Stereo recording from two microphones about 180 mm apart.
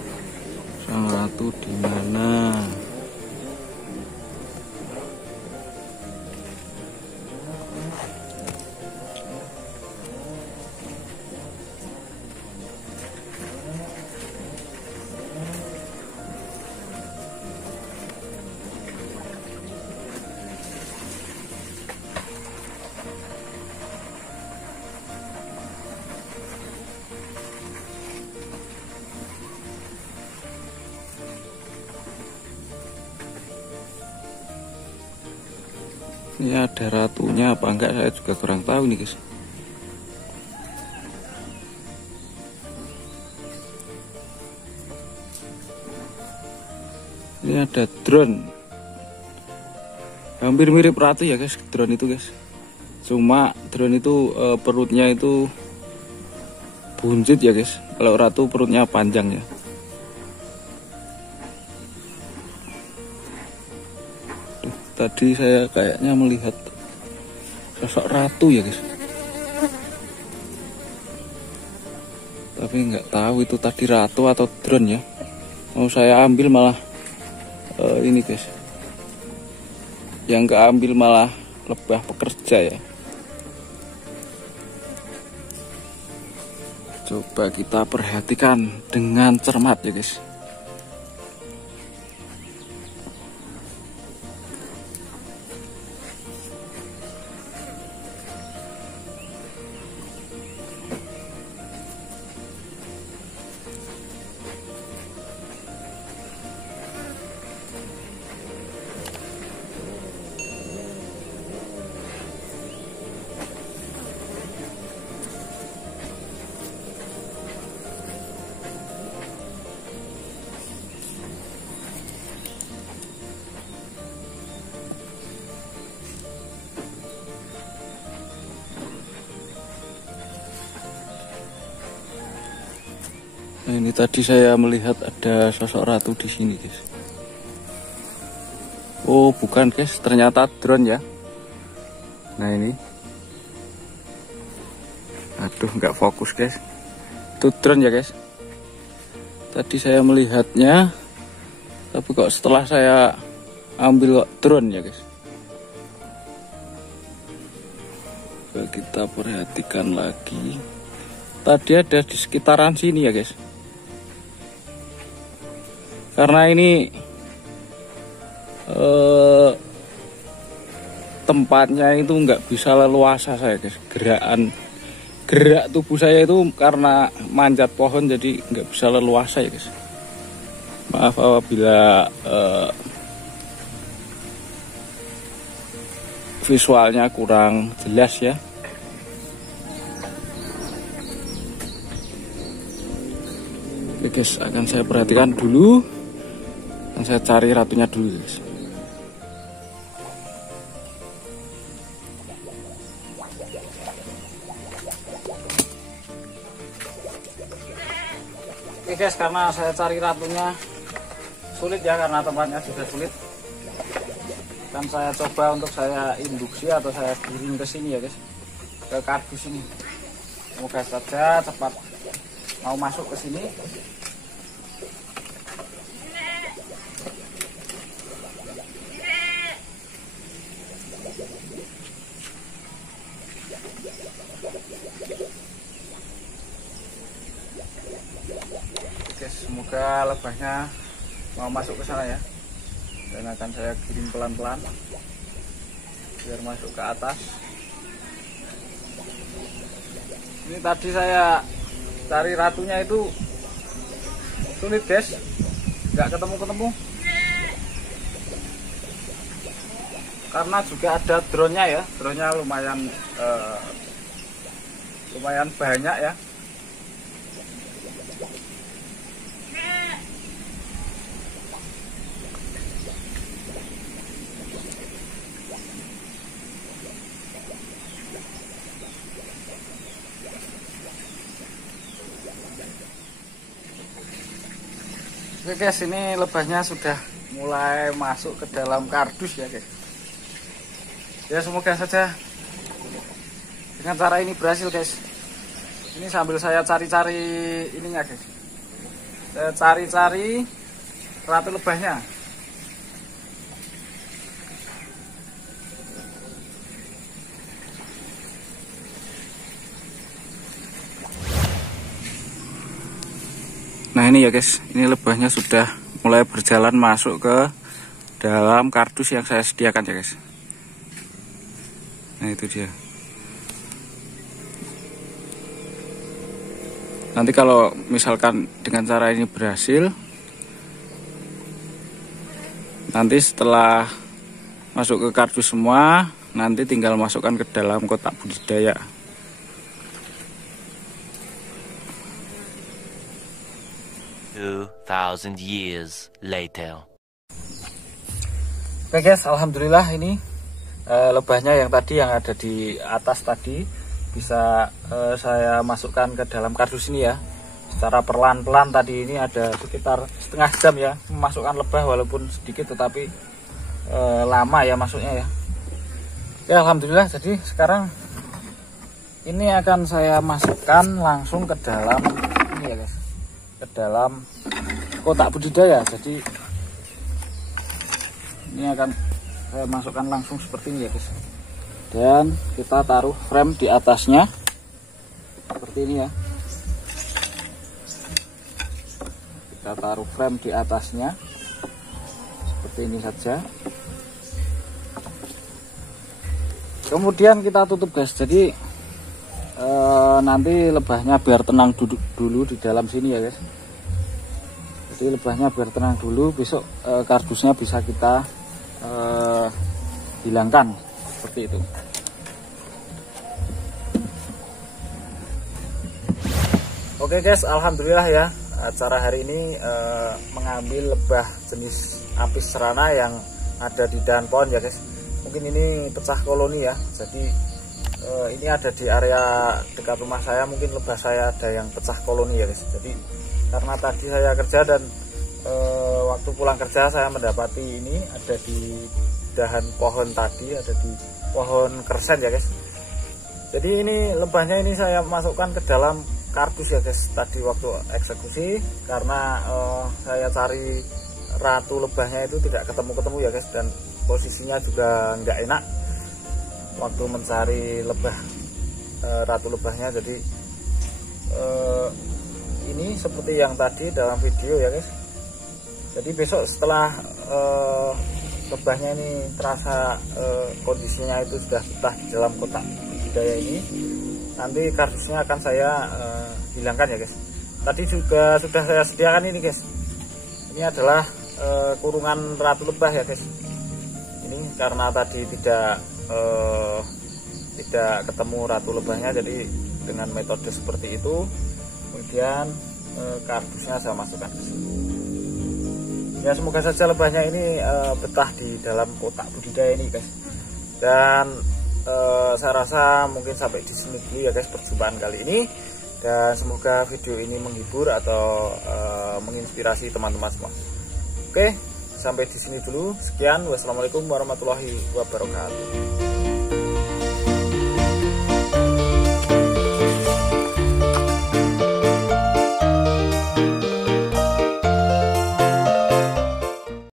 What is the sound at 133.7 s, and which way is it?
Speech, 35° left (ahead or behind).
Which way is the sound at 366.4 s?
25° left (ahead or behind).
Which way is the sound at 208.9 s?
Centre (ahead or behind).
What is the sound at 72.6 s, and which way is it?
Speech, 35° left (ahead or behind).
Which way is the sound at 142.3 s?
15° left (ahead or behind).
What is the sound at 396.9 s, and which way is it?
Speech, 15° left (ahead or behind).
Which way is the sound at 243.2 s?
Centre (ahead or behind).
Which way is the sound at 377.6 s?
25° left (ahead or behind).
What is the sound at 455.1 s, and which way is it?
Speech, 15° left (ahead or behind).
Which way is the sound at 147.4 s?
30° left (ahead or behind).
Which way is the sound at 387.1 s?
25° left (ahead or behind).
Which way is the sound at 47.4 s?
35° left (ahead or behind).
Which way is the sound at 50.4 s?
40° left (ahead or behind).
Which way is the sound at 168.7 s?
35° left (ahead or behind).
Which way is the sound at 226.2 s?
65° right (ahead or behind).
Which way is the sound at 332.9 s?
5° right (ahead or behind).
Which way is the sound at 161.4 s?
35° left (ahead or behind).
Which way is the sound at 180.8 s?
35° left (ahead or behind).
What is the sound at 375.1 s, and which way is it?
Speech, 25° left (ahead or behind).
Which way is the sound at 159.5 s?
35° left (ahead or behind).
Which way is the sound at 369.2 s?
20° left (ahead or behind).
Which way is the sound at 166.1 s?
35° left (ahead or behind).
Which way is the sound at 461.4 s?
15° left (ahead or behind).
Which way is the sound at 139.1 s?
35° left (ahead or behind).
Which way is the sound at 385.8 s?
20° left (ahead or behind).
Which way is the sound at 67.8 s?
35° left (ahead or behind).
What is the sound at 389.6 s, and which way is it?
Speech, 25° left (ahead or behind).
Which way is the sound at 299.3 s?
Centre (ahead or behind).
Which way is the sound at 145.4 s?
15° left (ahead or behind).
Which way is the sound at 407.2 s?
25° left (ahead or behind).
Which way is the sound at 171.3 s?
35° left (ahead or behind).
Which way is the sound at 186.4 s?
40° left (ahead or behind).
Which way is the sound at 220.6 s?
Centre (ahead or behind).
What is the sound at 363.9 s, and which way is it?
Speech, 10° left (ahead or behind).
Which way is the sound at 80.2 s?
35° left (ahead or behind).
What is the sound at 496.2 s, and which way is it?
A man's voice, 15° left (ahead or behind).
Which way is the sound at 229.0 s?
65° right (ahead or behind).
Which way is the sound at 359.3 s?
15° left (ahead or behind).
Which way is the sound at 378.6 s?
20° left (ahead or behind).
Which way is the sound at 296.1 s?
Centre (ahead or behind).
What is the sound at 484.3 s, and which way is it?
A man's voice, 15° left (ahead or behind).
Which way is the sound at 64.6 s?
35° left (ahead or behind).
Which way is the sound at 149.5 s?
35° left (ahead or behind).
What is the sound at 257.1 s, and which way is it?
Sheep, 65° right (ahead or behind).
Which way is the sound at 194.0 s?
35° left (ahead or behind).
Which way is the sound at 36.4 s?
35° left (ahead or behind).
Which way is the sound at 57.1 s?
40° left (ahead or behind).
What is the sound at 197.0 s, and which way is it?
Speech, 40° left (ahead or behind).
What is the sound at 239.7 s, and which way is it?
Speech, centre (ahead or behind).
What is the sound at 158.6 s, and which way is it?
Music, 35° left (ahead or behind).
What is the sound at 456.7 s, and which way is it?
Speech, 15° left (ahead or behind).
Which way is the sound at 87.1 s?
25° left (ahead or behind).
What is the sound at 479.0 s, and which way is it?
A man's voice, 15° left (ahead or behind).